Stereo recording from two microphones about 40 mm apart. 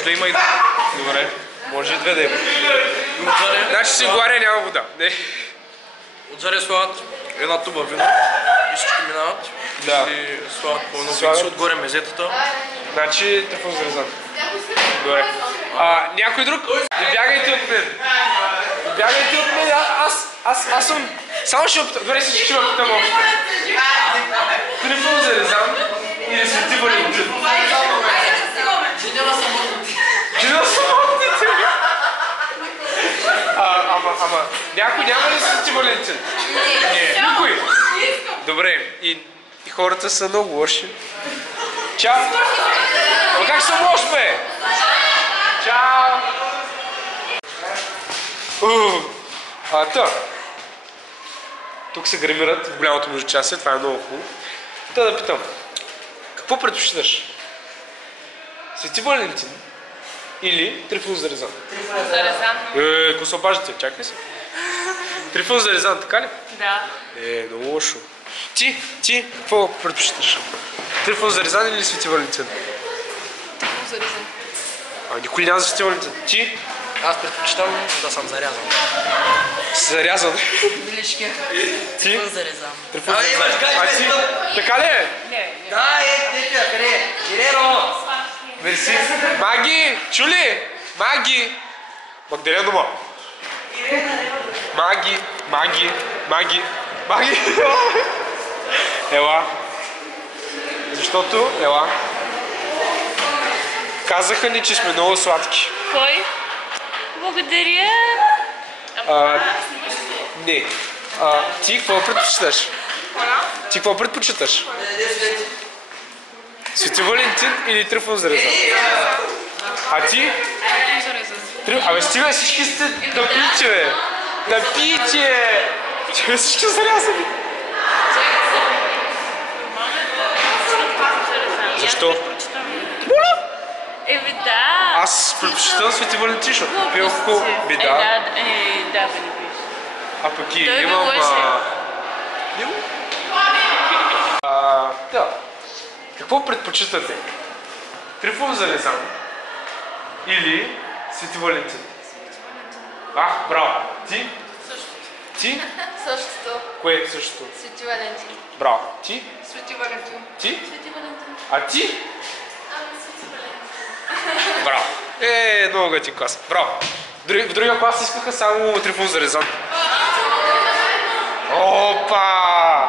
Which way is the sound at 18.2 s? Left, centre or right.
Centre.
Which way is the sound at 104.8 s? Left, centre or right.
Centre.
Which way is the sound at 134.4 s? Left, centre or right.
Left.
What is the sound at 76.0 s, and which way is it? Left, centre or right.
A woman's voice, left.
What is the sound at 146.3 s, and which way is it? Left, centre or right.
A man's voice, centre.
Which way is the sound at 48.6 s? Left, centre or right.
Centre.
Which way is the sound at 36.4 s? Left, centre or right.
Centre.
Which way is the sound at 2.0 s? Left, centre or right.
Centre.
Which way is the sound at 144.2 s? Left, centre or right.
Centre.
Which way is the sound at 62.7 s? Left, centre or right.
Right.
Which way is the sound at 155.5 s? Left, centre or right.
Right.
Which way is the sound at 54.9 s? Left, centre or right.
Right.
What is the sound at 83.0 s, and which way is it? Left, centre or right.
A woman's voice, left.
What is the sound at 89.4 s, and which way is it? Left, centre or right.
A man's voice, centre.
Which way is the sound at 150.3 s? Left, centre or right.
Centre.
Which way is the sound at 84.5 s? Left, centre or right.
Left.